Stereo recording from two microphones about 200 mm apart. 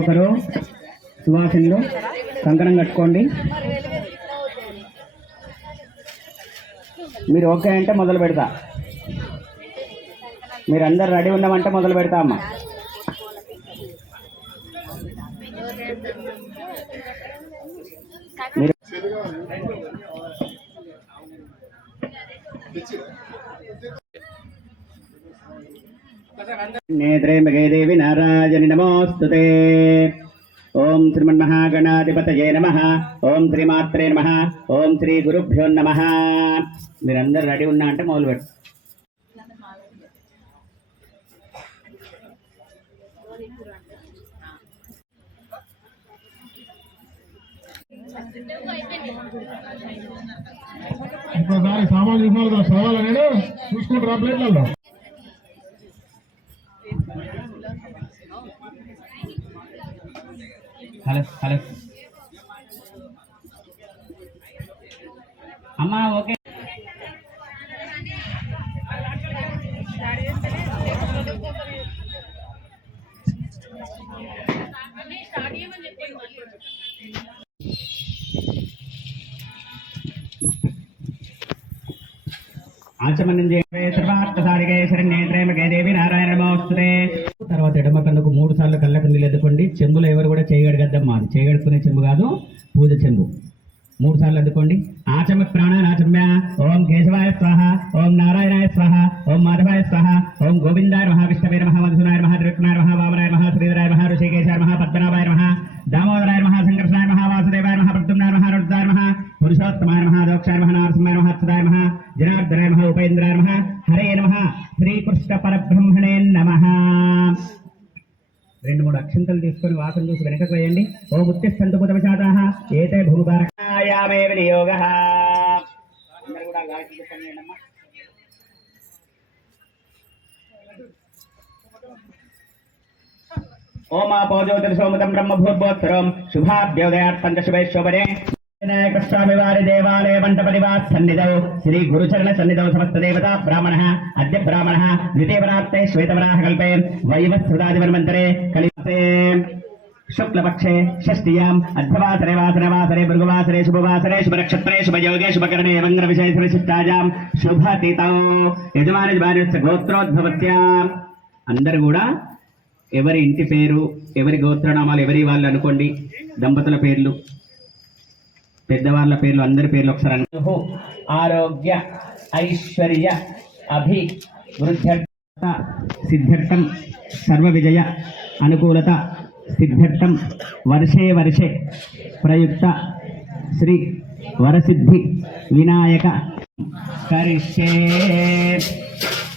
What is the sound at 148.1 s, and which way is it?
A man's voice, 70° right (ahead or behind).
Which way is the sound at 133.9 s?
35° left (ahead or behind).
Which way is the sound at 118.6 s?
15° right (ahead or behind).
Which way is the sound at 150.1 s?
35° right (ahead or behind).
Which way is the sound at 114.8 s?
30° right (ahead or behind).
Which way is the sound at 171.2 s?
35° left (ahead or behind).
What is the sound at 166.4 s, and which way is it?
A man's voice, 55° right (ahead or behind).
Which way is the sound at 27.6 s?
65° right (ahead or behind).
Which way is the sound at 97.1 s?
45° right (ahead or behind).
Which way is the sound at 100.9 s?
55° right (ahead or behind).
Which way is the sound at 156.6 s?
40° right (ahead or behind).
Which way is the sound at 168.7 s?
50° right (ahead or behind).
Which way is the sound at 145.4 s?
60° right (ahead or behind).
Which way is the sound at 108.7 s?
75° right (ahead or behind).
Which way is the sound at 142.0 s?
55° right (ahead or behind).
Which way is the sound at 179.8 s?
35° left (ahead or behind).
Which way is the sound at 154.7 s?
20° right (ahead or behind).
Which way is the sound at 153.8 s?
40° right (ahead or behind).